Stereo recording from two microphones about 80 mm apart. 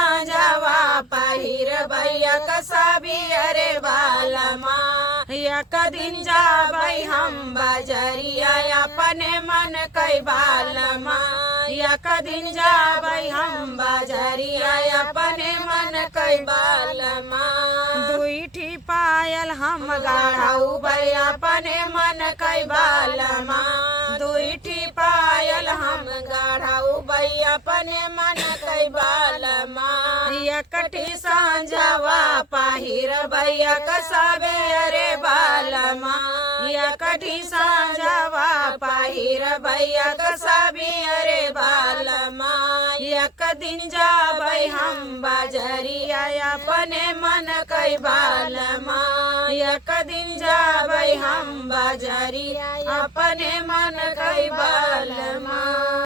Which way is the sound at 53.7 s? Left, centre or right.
Right.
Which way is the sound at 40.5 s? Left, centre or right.
Right.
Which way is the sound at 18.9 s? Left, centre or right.
Centre.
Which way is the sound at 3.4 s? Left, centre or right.
Right.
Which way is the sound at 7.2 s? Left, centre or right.
Right.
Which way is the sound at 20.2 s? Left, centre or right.
Right.